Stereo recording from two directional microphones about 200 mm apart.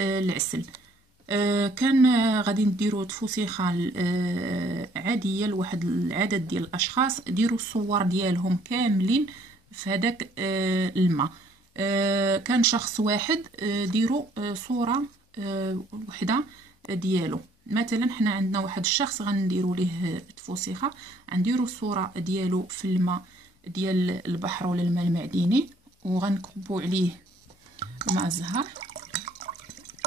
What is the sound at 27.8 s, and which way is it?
Drip, 30° right (ahead or behind).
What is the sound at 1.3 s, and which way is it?
Speech, 15° right (ahead or behind).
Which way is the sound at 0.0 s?
15° right (ahead or behind).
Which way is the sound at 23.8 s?
15° right (ahead or behind).